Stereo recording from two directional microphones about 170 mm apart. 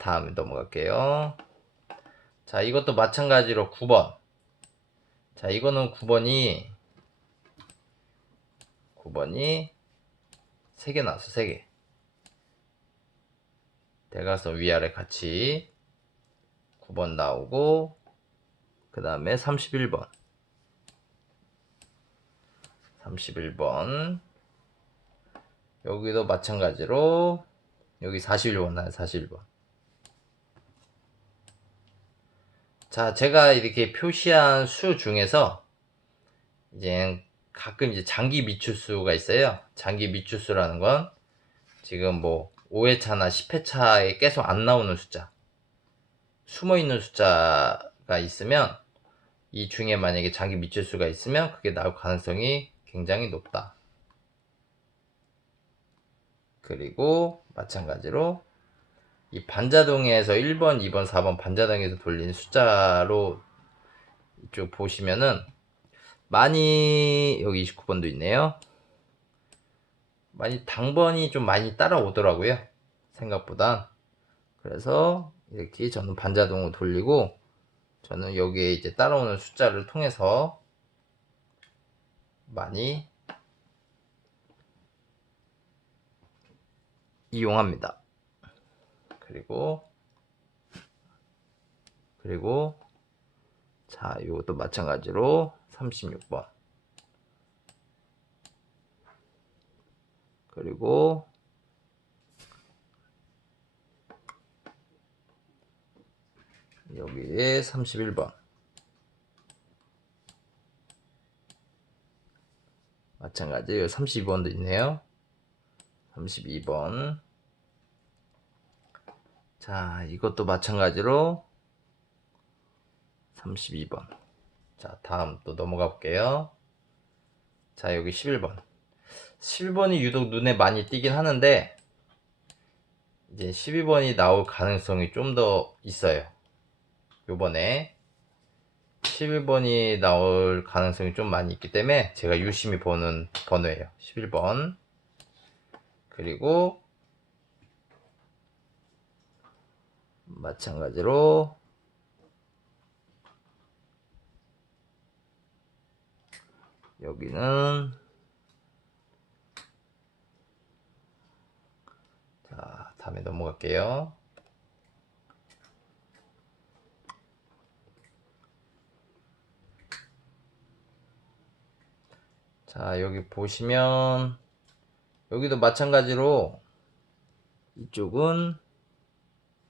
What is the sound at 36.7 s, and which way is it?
Speech, 10° left (ahead or behind).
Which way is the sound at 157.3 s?
15° left (ahead or behind).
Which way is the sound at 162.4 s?
15° left (ahead or behind).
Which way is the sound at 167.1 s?
10° left (ahead or behind).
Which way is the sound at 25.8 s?
15° left (ahead or behind).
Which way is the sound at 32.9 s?
15° left (ahead or behind).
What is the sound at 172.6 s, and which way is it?
Speech, 15° left (ahead or behind).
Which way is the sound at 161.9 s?
10° left (ahead or behind).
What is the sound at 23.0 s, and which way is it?
Speech, 10° left (ahead or behind).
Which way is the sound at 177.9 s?
35° left (ahead or behind).